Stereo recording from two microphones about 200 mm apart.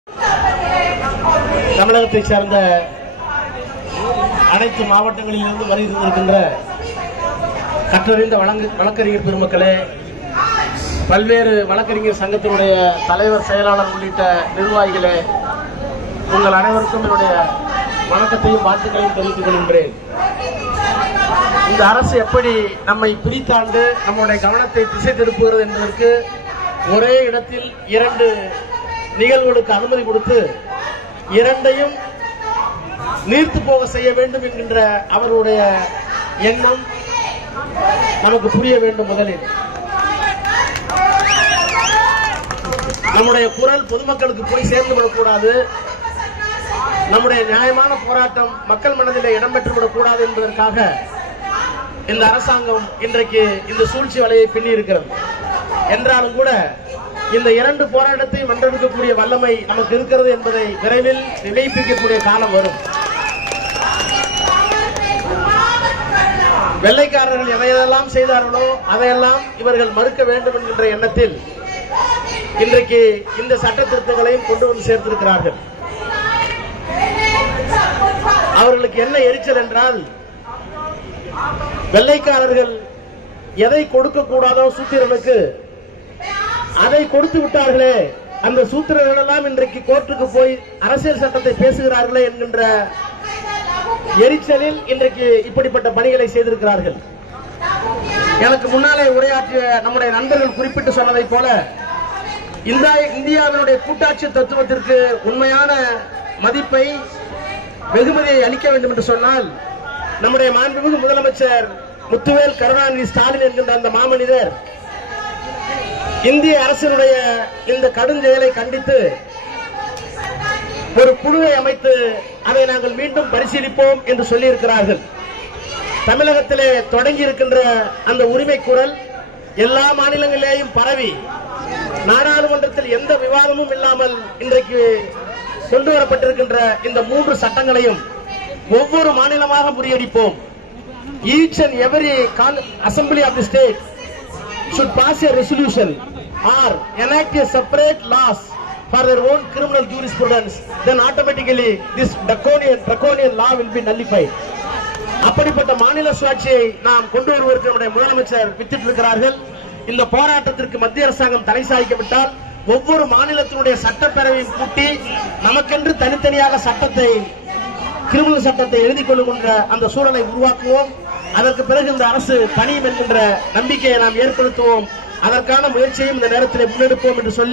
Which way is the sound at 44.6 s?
45° left (ahead or behind).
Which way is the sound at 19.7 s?
45° right (ahead or behind).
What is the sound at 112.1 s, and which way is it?
A man's voice, 45° left (ahead or behind).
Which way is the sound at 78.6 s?
45° left (ahead or behind).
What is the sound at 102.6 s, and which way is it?
A man's voice, 50° left (ahead or behind).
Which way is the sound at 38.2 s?
40° left (ahead or behind).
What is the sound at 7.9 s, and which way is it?
A man's voice, 45° left (ahead or behind).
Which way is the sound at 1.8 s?
40° left (ahead or behind).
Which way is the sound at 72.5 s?
45° left (ahead or behind).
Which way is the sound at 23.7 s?
50° left (ahead or behind).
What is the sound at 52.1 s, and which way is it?
A man's voice, 45° left (ahead or behind).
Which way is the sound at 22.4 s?
5° left (ahead or behind).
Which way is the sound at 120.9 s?
45° left (ahead or behind).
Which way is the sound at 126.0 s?
45° left (ahead or behind).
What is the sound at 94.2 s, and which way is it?
A man's voice, 40° left (ahead or behind).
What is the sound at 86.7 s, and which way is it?
A man's voice, 45° left (ahead or behind).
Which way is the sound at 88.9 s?
45° left (ahead or behind).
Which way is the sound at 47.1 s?
45° left (ahead or behind).